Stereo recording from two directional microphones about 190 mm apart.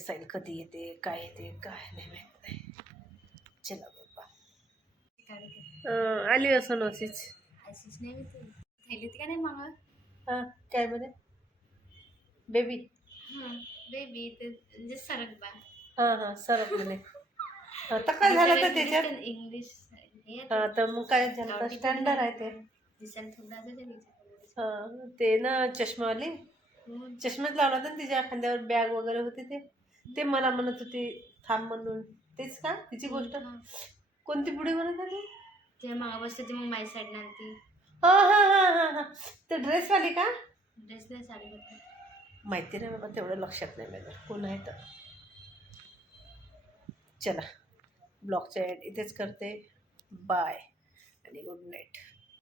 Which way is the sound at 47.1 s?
Centre (ahead or behind).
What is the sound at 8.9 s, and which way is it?
A woman's voice, 45° left (ahead or behind).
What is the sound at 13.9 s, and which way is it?
A woman's voice, 45° left (ahead or behind).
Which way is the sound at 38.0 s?
5° right (ahead or behind).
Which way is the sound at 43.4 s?
10° right (ahead or behind).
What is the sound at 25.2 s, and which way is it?
A woman's voice, 5° right (ahead or behind).